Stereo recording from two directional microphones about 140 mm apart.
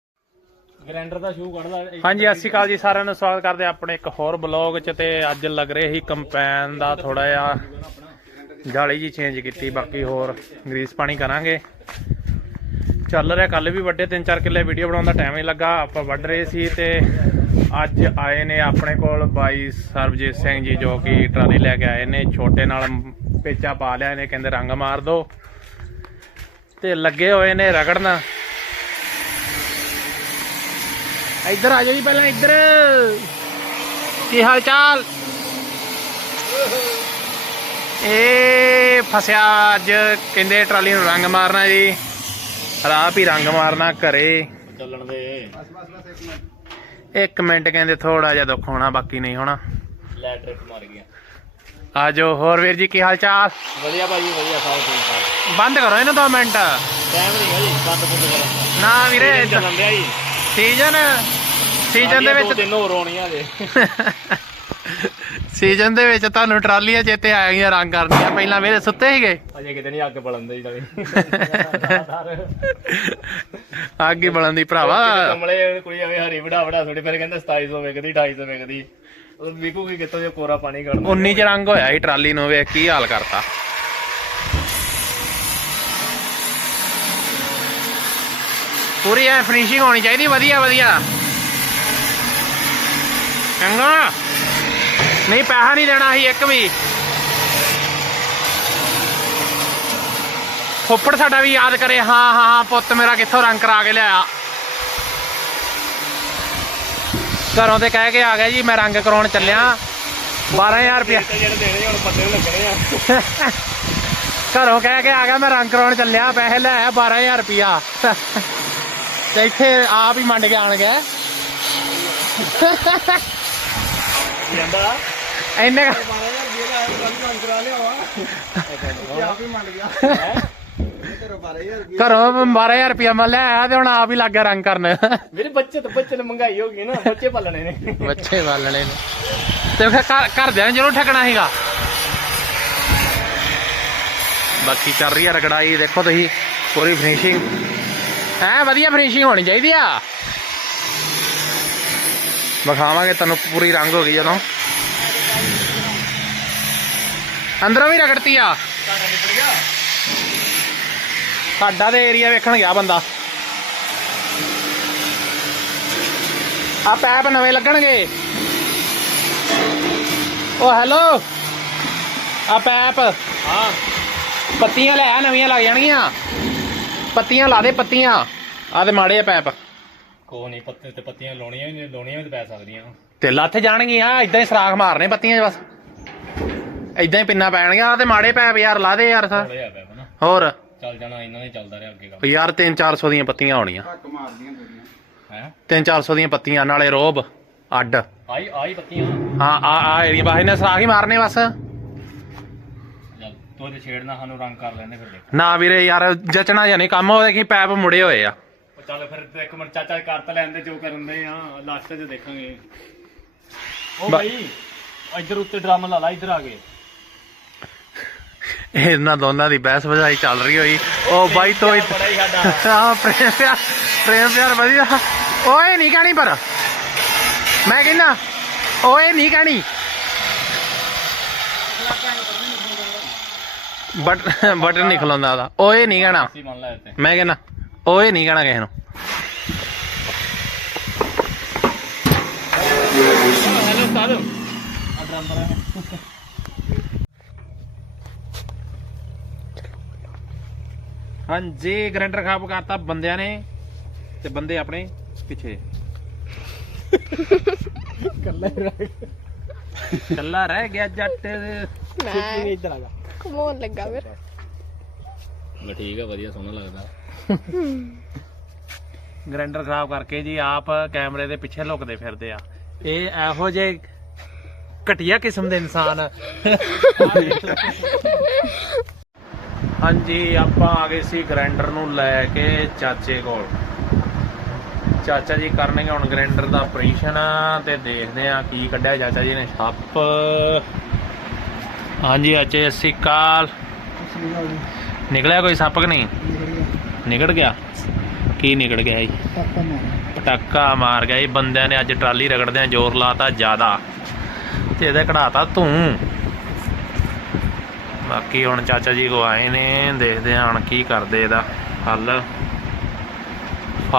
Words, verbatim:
Grinder ਦਾ shoe ਕੱਢਦਾ। ਹਾਂਜੀ ਸਤਿ ਸ਼੍ਰੀ ਅਕਾਲ ਜੀ ਸਾਰਿਆਂ ਨੂੰ, ਸਵਾਗਤ ਕਰਦੇ ਆਪਣੇ ਇੱਕ ਹੋਰ ਬਲੌਗ 'ਚ। ਤੇ ਅੱਜ ਲੱਗ ਰਿਹਾ ਸੀ ਕੰਪੈਨ ਦਾ ਥੋੜਾ ਜਿਹਾ ਜਾਲੀ ਜੀ ਚੇਂਜ ਕੀਤੀ, ਬਾਕੀ ਹੋਰ ਗਰੀਸ ਪਾਣੀ ਕਰਾਂਗੇ। ਚੱਲ ਰਿਹਾ, ਕੱਲ ਵੀ ਵੱਡੇ ਤਿੰਨ ਚਾਰ ਕਿੱਲੇ ਵੀਡੀਓ ਬਣਾਉਣ ਦਾ ਟਾਈਮ ਹੀ ਲੱਗਾ, ਆਪਾਂ ਵੱਢ ਰਹੇ ਸੀ। ਤੇ ਅੱਜ ਆਏ ਨੇ ਆਪਣੇ ਕੋਲ ਬਾਈ ਸਰਬਜੀਤ ਸਿੰਘ ਜੀ, ਜੋ ਕਿ ਟਰਾਲੀ ਲੈ ਕੇ ਆਏ ਨੇ। ਛੋਟੇ ਨਾਲ ਪੇਚਾ ਪਾ ਲਿਆ ਨੇ, ਕਹਿੰਦੇ ਰੰਗ ਮਾਰ ਦੋ, ਤੇ ਲੱਗੇ ਹੋਏ ਨੇ ਰਗੜਨ। ਇੱਧਰ ਆ ਜਾਓ ਜੀ, ਪਹਿਲਾਂ ਇੱਧਰ ਕੀ ਹਾਲ ਚਾਲ। ਇਹ ਫਸਿਆ ਅੱਜ, ਕਹਿੰਦੇ ਟਰਾਲੀ ਨੂੰ ਰੰਗ ਮਾਰਨਾ ਜੀ, ਰਾਹ ਵੀ ਰੰਗ ਮਾਰਨਾ ਘਰੇ ਚੱਲਣ ਦੇ। ਇੱਕ ਮਿੰਟ ਕਹਿੰਦੇ ਥੋੜਾ ਜਿਹਾ ਦੁੱਖ ਹੋਣਾ, ਬਾਕੀ ਨਹੀਂ ਹੋਣਾ। ਲੈ ਟ੍ਰਿਪ ਮਾਰ ਗਿਆ। ਆ ਜਾਓ। ਹੋਰ ਵੀਰ ਜੀ ਕੀ ਹਾਲ ਚਾਲ? ਵਧੀਆ ਭਾਜੀ ਵਧੀਆ, ਸਭ ਠੀਕ ਠਾਕ। ਬੰਦ ਕਰੋ ਇਹਨੂੰ ਦੋ ਮਿੰਟ, ਟਾਈਮ ਨਹੀਂ ਹੈ ਜੀ ਬੰਦ ਬੰਦ ਕਰਨ ਨਾ ਵੀਰੇ। ਚੱਲਣ ਦਿਆ ਜੀ ਸੀਜ਼ਨ, ਸੀਜ਼ਨ ਦੇ ਵਿੱਚ ਤਿੰਨ ਹੋਰ ਹੋਣੀਆਂ ਜੇ। ਸੀਜ਼ਨ ਦੇ ਵਿੱਚ ਤੁਹਾਨੂੰ ਟਰਾਲੀਆਂ ਚੇਤੇ ਆ ਗਈਆਂ ਰੰਗ ਕਰਨੀਆਂ। ਪਹਿਲਾਂ ਮੇਰੇ ਸੁੱਤੇ ਸੀਗੇ, ਅਜੇ ਕਿਤੇ ਨਹੀਂ ਅੱਗ ਬਲਣ ਦੀ ਜਾਨੀ। ਅੱਗ ਹੀ ਬਲਣ ਦੀ ਭਰਾਵਾ। ਕਮਲੇ ਕੁੜੀ ਆਵੇ ਹਰੀ ਵੜਾ ਵੜਾ ਥੋੜੀ, ਫਿਰ ਕਹਿੰਦਾ ਸਤਾਈ ਸੌ ਵਿਕਦੀ ਅਠਾਈ ਸੌ ਵਿਕਦੀ। ਉਹ ਵਿਕੂਗੀ ਕਿੱਥੋਂ ਜੇ ਕੋਰਾ ਪਾਣੀ ਕੱਢਦਾ। ਉੱਨੀ ਚ ਰੰਗ ਹੋਇਆ ਸੀ ਟਰਾਲੀ ਨੂੰ, ਵੇਖ ਕੀ ਹਾਲ ਕਰਤਾ। ਪੂਰੀ ਐ ਫਿਨਿਸ਼ਿੰਗ ਹੋਣੀ ਚਾਹੀਦੀ ਵਧੀਆ ਵਧੀਆ। ਚੰਗਾ ਨਹੀਂ, ਪੈਸਾ ਨਹੀਂ ਦੇਣਾ ਸੀ ਇੱਕ ਵੀ। ਫੁੱਫੜ ਸਾਡਾ ਵੀ ਯਾਦ ਕਰੇ, ਹਾਂ ਹਾਂ ਪੁੱਤ ਮੇਰਾ ਕਿੱਥੋਂ ਰੰਗ ਕਰਾ ਕੇ ਲਿਆਇਆ। ਘਰੋਂ ਤੇ ਕਹਿ ਕੇ ਆ ਗਿਆ ਜੀ ਮੈਂ ਰੰਗ ਕਰਾਉਣ ਚੱਲਿਆ, ਬਾਰਾਂ ਹਜ਼ਾਰ ਰੁਪਇਆ ਘਰੋਂ ਕਹਿ ਕੇ ਆ ਗਿਆ ਮੈਂ ਰੰਗ ਕਰਾਉਣ ਚੱਲਿਆ, ਪੈਸੇ ਲੈ ਆਇਆ ਬਾਰਾਂ ਹਜ਼ਾਰ ਰੁਪਇਆ। ਤੇ ਇੱਥੇ ਆਪ ਹੀ ਮੰਡ ਕੇ ਆਣ ਗਏ। ਇੰਨੇ ਘਰੋਂ ਬਾਰਾਂ ਹਜ਼ਾਰ ਰੁਪਇਆ ਮੈਂ ਲੈ ਆਇਆ, ਤੇ ਹੁਣ ਆਪ ਹੀ ਲੱਗ ਗਿਆ ਰੰਗ ਕਰਨ। ਮੇਰੇ ਬੱਚੇ ਤਾਂ ਬੱਚੇ ਮਹਿੰਗਾਈ ਹੋ ਗਈ ਨਾ, ਬੱਚੇ ਪਾਲਣੇ ਨੇ ਬੱਚੇ ਪਾਲਣੇ ਨੇ। ਤੇ ਫਿਰ ਘਰਦਿਆਂ ਨੇ ਜ਼ਰੂਰ ਠੱਕਣਾ ਸੀਗਾ। ਬਾਕੀ ਚੱਲ ਰਹੀ ਹੈ ਰਗੜਾਈ, ਦੇਖੋ ਤੁਸੀਂ ਪੂਰੀ ਫਿਨਿਸ਼ਿੰਗ ਹੈ, ਵਧੀਆ ਫਿਨਿਸ਼ਿੰਗ ਹੋਣੀ ਚਾਹੀਦੀ ਆ। ਵਿਖਾਵਾਂਗੇ ਤੁਹਾਨੂੰ ਪੂਰੀ ਰੰਗ ਹੋ ਗਈ ਜਦੋਂ ਅੰਦਰੋਂ ਵੀ ਰਗੜਤੀ ਆ। ਸਾਡਾ ਤੇ ਏਰੀਆ ਵੇਖਣ ਗਿਆ ਬੰਦਾ। आ पैप नवे लगणगे। ओ हेलो आ पैप हाँ पत्तियां लै नवियां लग जाणगियां। पत्तियां ला दे पत्तियां। आ ते माड़े पैप कोई नहीं पत्ते ते पत्तियां लाउणियां लाउणियां भी पै सकदियां ते लथ जाणगियां। इदां ही सराख मारने पत्तियां बस इदां ही पिन्ना पैणगियां। आ ते माड़े पैप यार ला दे यार। होर चल जाना इन्ना नहीं चलदा रहा अगे यार। तीन चार सौ दियां पत्तियां होणियां। तीन चार सौ दियां पत्तियां नाले रोब अड्ड आई आई पत्तियां। हाँ आ आ एरिया बस इन्हें सराख ही मारने बस। तो छेड़ना सानू रंग कर लेने फिर ना वीरे यार जचना या नहीं काम हो कि पैप मुड़े होए आ। चल फिर एक मिनट चाचा कर तो लैंदे जो करन दे आ लास्ट च देखांगे। ओ भाई इधर उत्ते ड्रम ला ला इधर आ गए। इन्हां दोनों की बहस बजाई चल रही हुई। ओ भाई तो प्रेम प्यार प्रेम प्यार वधिया। ओए नहीं कहनी पर मैं कहना ओए नहीं कहनी बट बटन नहीं खलोंदा ओदा। ओए नहीं कहना मैं कहना ओए नहीं कहना किसे नूं। हाँ जी ग्राइंडर खराब करता बंदियां ने ते बंदे अपने पिछे कल्ला रह गया जट। इधर आ कमोन लगा फिर ठीक है वधिया सोहना लगदा। ग्राइंडर खराब करके जी आप कैमरे दे पिछे लुकदे फिरदे आ। ਇਹ ਇਹੋ ਜਿਹੇ ਘਟੀਆ किस्म ਦੇ इंसान। हाँ जी आप आ गए सी ग्राइंडर नूं लैके चाचे कोल। चाचा जी करनगे हुण ग्राइंडर दा ऑपरेशन ते देखदे आ की कढ़िया चाचा जी ने छप। हाँ जी अच्छे अस्सी काल निकलिया कोई सप कि नहीं निकल गया। की निकल गया जी पटाका मार गया जी। बंदे ने अज ट्राली रगड़दे जोर लाता ज्यादा ते इहदे कढ़ाता धूं। बाकी हुण चाचा जी को आए ने देखदे हुण की करदे इहदा हल।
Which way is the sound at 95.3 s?
15° left (ahead or behind).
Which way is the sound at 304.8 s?
20° left (ahead or behind).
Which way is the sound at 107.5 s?
Centre (ahead or behind).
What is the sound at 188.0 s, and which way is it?
A man's voice, 10° left (ahead or behind).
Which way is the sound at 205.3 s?
15° left (ahead or behind).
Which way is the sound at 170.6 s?
30° left (ahead or behind).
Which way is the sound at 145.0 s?
15° left (ahead or behind).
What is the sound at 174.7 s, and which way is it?
Speech, 45° left (ahead or behind).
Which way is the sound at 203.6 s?
Centre (ahead or behind).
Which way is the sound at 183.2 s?
30° left (ahead or behind).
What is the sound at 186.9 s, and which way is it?
A man's voice, 30° left (ahead or behind).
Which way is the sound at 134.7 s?
10° right (ahead or behind).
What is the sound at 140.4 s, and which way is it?
Speech, centre (ahead or behind).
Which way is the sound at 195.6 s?
30° left (ahead or behind).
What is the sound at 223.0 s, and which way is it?
A man's voice, 10° left (ahead or behind).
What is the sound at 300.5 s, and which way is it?
Speech, 20° left (ahead or behind).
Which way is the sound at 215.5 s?
5° left (ahead or behind).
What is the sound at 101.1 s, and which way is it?
A man's voice, centre (ahead or behind).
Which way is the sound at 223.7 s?
15° left (ahead or behind).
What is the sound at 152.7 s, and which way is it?
Speech, 20° left (ahead or behind).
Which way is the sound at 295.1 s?
35° left (ahead or behind).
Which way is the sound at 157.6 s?
25° left (ahead or behind).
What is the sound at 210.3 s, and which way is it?
A man's voice, 80° left.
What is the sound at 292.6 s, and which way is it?
Speech, 35° left (ahead or behind).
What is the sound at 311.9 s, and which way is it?
Speech, 45° left (ahead or behind).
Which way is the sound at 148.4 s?
25° left (ahead or behind).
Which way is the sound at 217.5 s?
25° left (ahead or behind).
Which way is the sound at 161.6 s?
25° left (ahead or behind).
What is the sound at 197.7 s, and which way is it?
A man's voice, 25° left (ahead or behind).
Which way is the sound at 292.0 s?
70° left (ahead or behind).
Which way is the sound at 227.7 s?
25° left (ahead or behind).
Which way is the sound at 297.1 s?
45° left (ahead or behind).